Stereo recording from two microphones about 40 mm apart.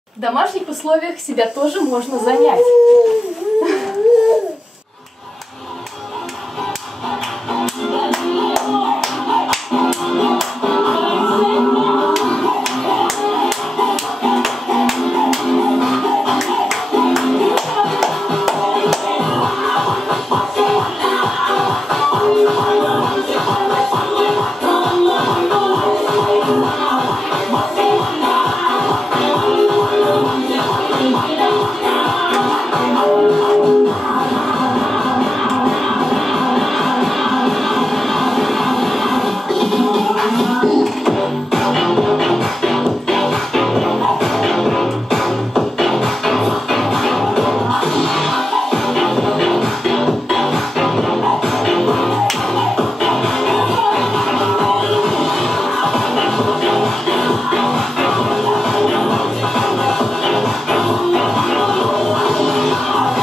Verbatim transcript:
В домашних условиях себя тоже можно занять.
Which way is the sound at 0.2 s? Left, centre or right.
Centre.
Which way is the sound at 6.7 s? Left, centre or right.
Centre.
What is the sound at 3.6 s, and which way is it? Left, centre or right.
Speech, centre.